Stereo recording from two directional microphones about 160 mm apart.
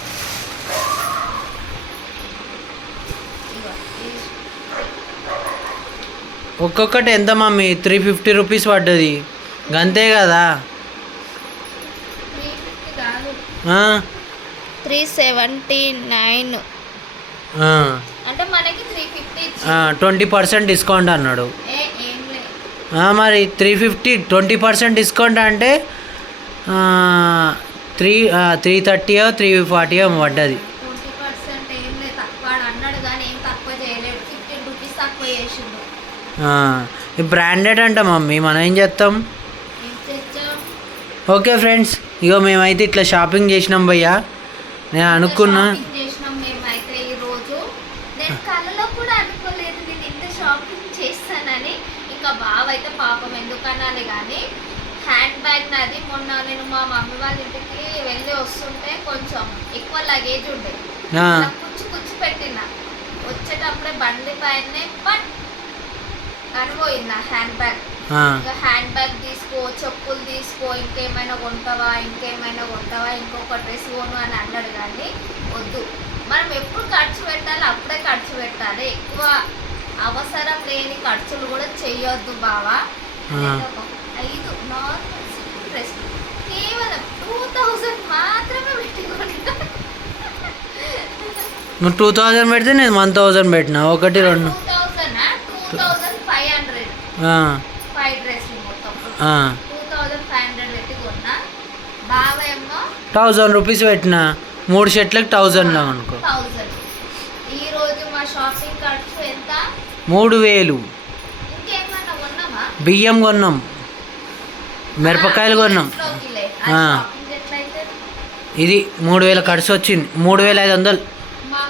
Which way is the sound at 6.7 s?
Centre (ahead or behind).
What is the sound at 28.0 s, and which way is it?
Speech, 5° right (ahead or behind).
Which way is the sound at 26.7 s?
10° right (ahead or behind).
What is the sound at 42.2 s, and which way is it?
Speech, centre (ahead or behind).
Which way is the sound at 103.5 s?
25° right (ahead or behind).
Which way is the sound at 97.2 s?
5° right (ahead or behind).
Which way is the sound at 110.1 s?
Centre (ahead or behind).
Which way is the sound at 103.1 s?
10° right (ahead or behind).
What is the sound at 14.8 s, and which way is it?
A woman's voice, 45° left (ahead or behind).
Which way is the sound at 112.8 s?
10° left (ahead or behind).